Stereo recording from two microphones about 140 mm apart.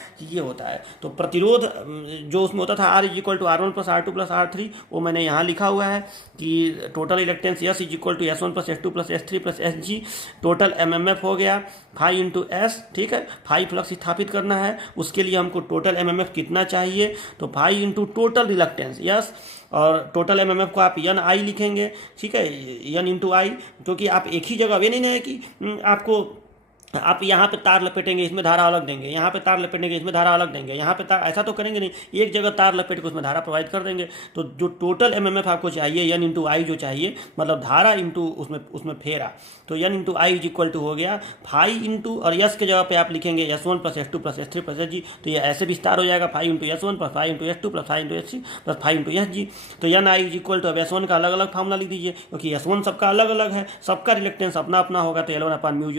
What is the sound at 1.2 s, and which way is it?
A man's voice, 50° right (ahead or behind).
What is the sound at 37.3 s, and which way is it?
A man's voice, 40° right (ahead or behind).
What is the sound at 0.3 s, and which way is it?
A man's voice, 35° right (ahead or behind).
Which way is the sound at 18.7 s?
35° right (ahead or behind).